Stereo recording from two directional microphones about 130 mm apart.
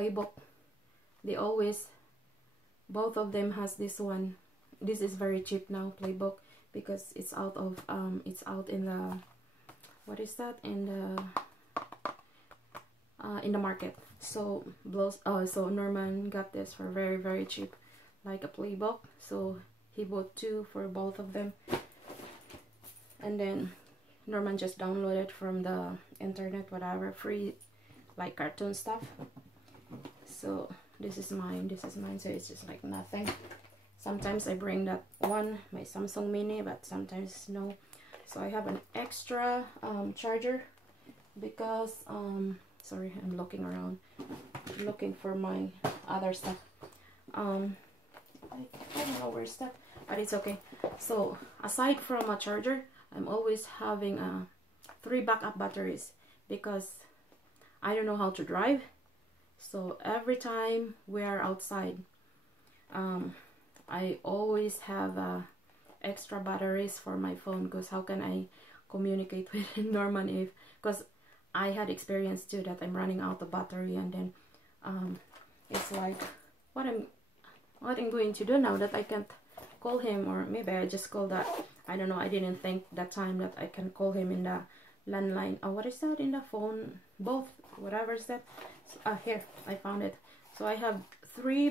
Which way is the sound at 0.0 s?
15° left (ahead or behind).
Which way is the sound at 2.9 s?
15° left (ahead or behind).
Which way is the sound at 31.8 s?
20° left (ahead or behind).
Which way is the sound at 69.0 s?
15° left (ahead or behind).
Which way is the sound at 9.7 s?
15° left (ahead or behind).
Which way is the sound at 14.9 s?
15° left (ahead or behind).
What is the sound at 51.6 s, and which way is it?
Speech, 15° left (ahead or behind).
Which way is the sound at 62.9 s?
15° left (ahead or behind).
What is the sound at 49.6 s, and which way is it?
Speech, 20° left (ahead or behind).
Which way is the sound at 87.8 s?
15° left (ahead or behind).